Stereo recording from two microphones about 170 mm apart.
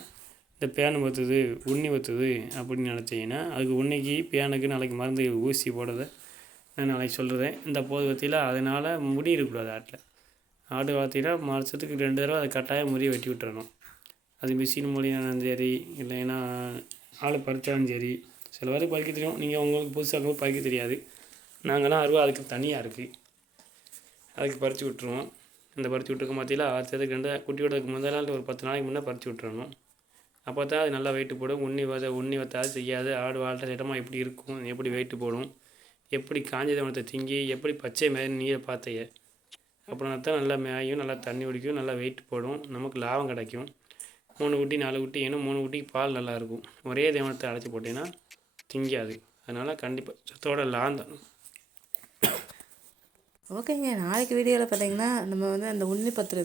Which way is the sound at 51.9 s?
30° right (ahead or behind).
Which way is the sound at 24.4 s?
10° right (ahead or behind).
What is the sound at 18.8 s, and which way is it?
A man's voice, 15° right (ahead or behind).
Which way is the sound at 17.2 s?
30° right (ahead or behind).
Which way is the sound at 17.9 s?
20° right (ahead or behind).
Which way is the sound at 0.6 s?
5° right (ahead or behind).